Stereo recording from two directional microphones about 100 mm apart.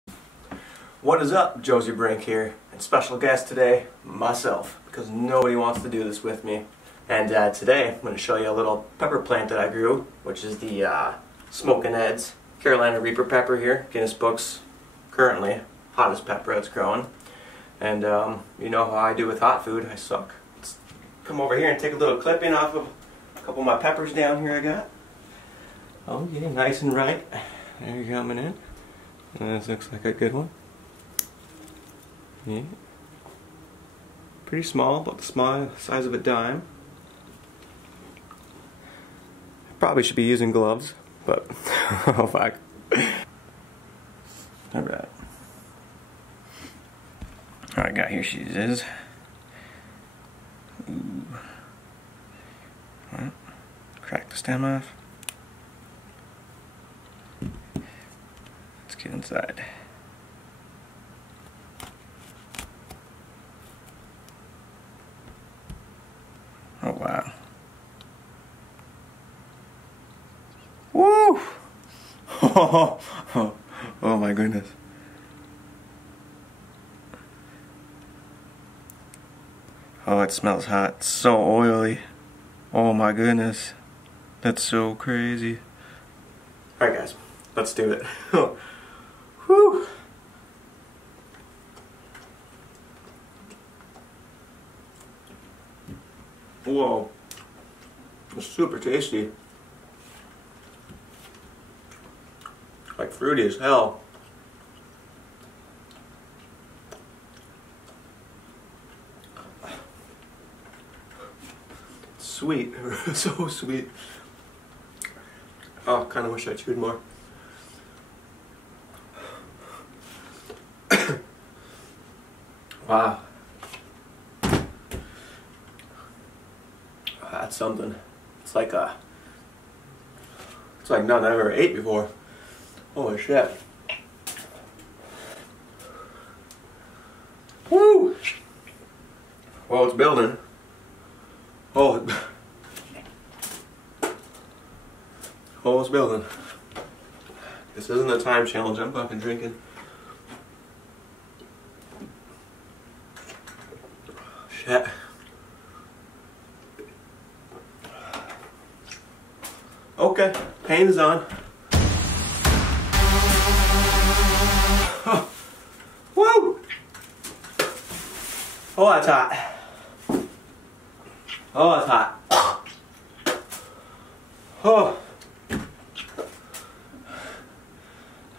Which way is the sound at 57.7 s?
25° right (ahead or behind).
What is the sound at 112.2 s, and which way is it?
Speech, centre (ahead or behind).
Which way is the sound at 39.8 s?
40° left (ahead or behind).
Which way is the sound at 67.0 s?
Centre (ahead or behind).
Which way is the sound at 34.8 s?
65° left (ahead or behind).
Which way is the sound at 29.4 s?
45° left (ahead or behind).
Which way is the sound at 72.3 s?
Centre (ahead or behind).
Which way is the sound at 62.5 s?
5° left (ahead or behind).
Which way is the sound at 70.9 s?
Centre (ahead or behind).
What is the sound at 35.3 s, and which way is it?
Speech, 50° left (ahead or behind).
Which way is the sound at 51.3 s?
5° left (ahead or behind).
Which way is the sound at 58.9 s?
5° left (ahead or behind).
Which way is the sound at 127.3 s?
Centre (ahead or behind).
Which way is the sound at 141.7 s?
Centre (ahead or behind).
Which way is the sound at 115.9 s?
Centre (ahead or behind).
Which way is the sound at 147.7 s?
Centre (ahead or behind).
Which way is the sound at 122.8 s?
Centre (ahead or behind).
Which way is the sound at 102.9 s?
Centre (ahead or behind).